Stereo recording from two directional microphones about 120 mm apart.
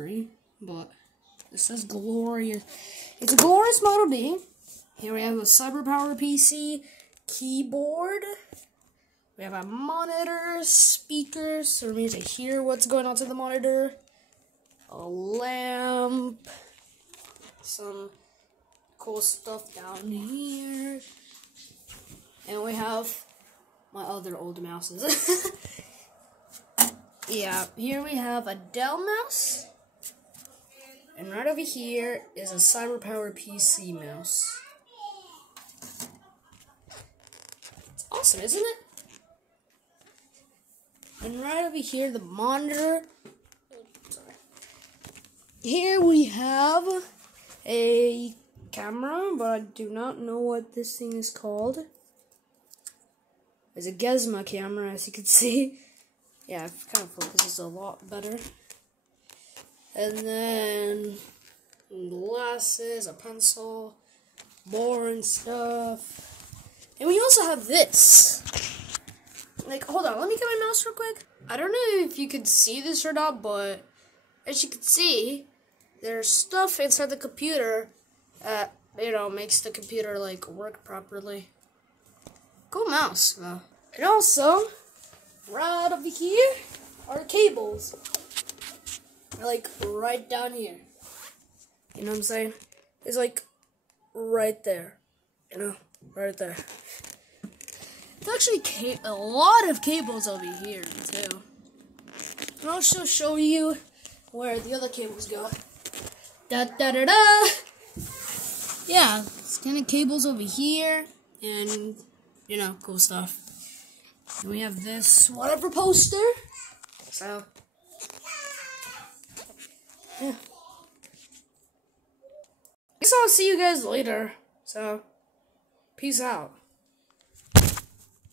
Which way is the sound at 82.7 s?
10° right (ahead or behind).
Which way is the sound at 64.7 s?
90° right.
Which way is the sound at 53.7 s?
20° right (ahead or behind).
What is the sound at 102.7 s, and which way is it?
Speech, 5° left (ahead or behind).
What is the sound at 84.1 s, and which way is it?
Speech, 30° right (ahead or behind).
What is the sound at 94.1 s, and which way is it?
Speech, centre (ahead or behind).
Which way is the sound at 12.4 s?
50° right (ahead or behind).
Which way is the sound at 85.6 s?
35° right (ahead or behind).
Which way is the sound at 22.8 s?
15° right (ahead or behind).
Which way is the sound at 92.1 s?
20° right (ahead or behind).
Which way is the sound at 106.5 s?
5° right (ahead or behind).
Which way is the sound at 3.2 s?
25° right (ahead or behind).